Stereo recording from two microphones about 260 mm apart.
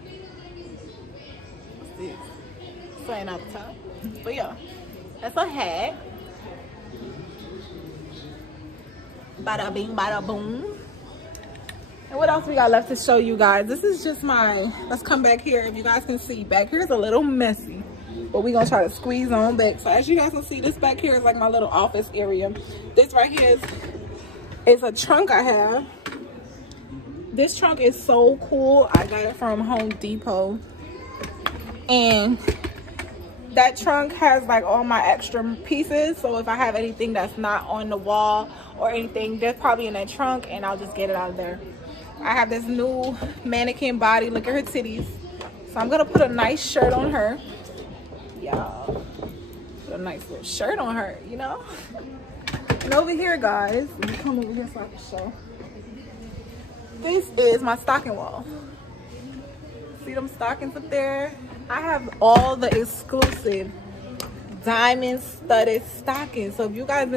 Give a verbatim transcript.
What's this? Saying out the top. But yeah, that's a hat. Bada bing, bada boom. And what else we got left to show you guys? This is just my, let's come back here. If you guys can see, back here is a little messy, but we're gonna try to squeeze on back. So as you guys can see, this back here is like my little office area. This right here is, is a trunk I have. This trunk is so cool. I got it from Home Depot. And that trunk has like all my extra pieces. So if I have anything that's not on the wall or anything, that's probably in that trunk, and I'll just get it out of there. I have this new mannequin body. Look at her titties. So I'm gonna put a nice shirt on her. Y'all, put a nice little shirt on her, you know? And over here, guys, let me come over here so I can show. This is my stocking wall. See them stockings up there? I have all the exclusive diamond studded stockings. So if you guys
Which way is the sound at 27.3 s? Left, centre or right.
Left.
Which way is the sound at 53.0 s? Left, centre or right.
Centre.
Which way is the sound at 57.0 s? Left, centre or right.
Centre.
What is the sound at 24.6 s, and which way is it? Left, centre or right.
A woman's voice, centre.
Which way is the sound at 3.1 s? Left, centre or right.
Centre.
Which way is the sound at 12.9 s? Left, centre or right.
Centre.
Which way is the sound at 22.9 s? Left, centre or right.
Left.